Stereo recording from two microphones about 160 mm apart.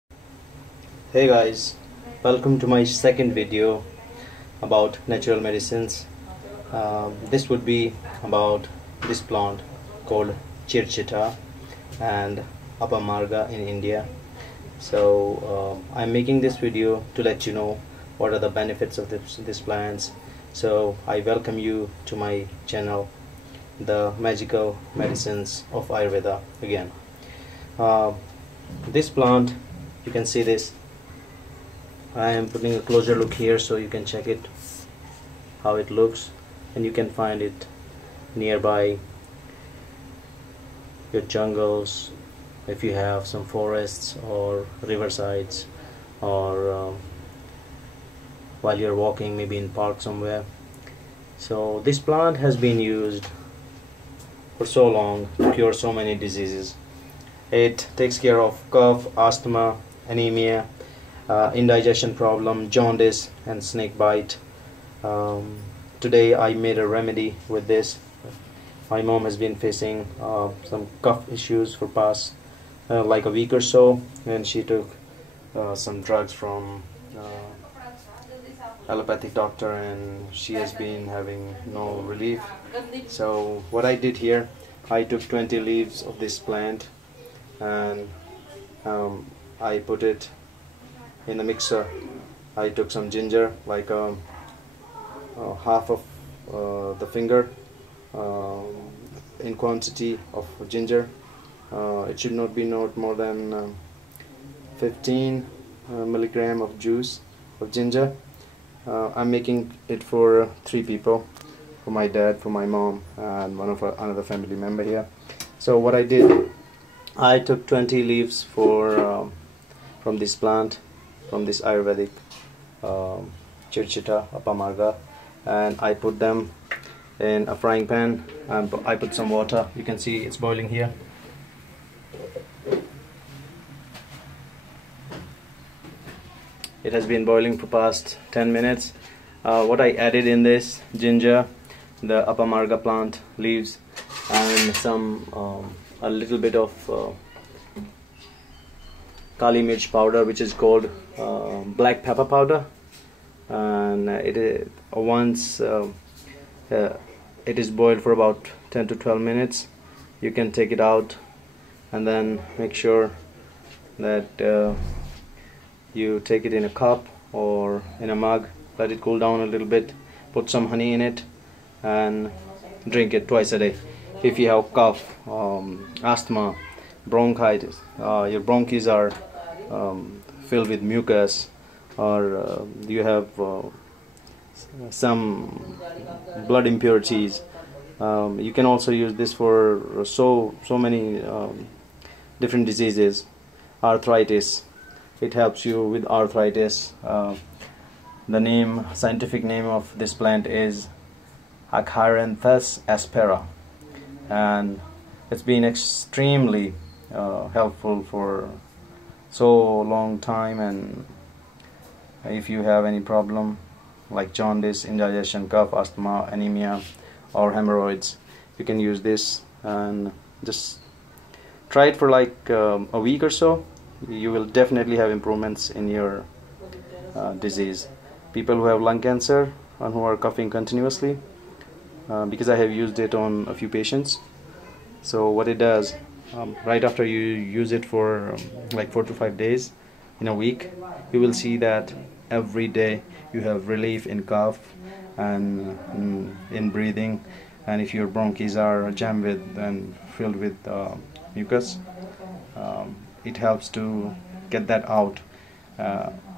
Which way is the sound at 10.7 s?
25° right (ahead or behind).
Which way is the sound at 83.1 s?
20° right (ahead or behind).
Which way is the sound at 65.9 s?
25° right (ahead or behind).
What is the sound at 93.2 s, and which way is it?
Speech, 20° right (ahead or behind).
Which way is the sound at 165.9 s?
10° right (ahead or behind).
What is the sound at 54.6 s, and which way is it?
Speech, 25° right (ahead or behind).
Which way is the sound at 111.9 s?
15° right (ahead or behind).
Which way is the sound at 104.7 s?
25° right (ahead or behind).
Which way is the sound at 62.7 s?
25° right (ahead or behind).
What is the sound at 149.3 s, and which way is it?
Speech, 15° right (ahead or behind).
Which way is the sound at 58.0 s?
25° right (ahead or behind).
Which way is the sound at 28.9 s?
25° right (ahead or behind).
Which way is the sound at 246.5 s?
Centre (ahead or behind).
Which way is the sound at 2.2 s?
20° right (ahead or behind).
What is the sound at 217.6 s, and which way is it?
Speech, 10° right (ahead or behind).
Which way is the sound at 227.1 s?
10° right (ahead or behind).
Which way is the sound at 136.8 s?
10° right (ahead or behind).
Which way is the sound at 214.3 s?
15° left (ahead or behind).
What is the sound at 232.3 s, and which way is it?
Speech, 5° right (ahead or behind).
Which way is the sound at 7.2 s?
20° right (ahead or behind).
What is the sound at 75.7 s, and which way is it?
Speech, 20° right (ahead or behind).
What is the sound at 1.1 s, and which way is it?
Speech, 15° left (ahead or behind).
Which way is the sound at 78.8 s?
20° right (ahead or behind).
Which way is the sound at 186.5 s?
10° right (ahead or behind).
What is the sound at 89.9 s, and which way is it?
Speech, 25° right (ahead or behind).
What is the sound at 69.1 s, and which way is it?
Speech, 30° right (ahead or behind).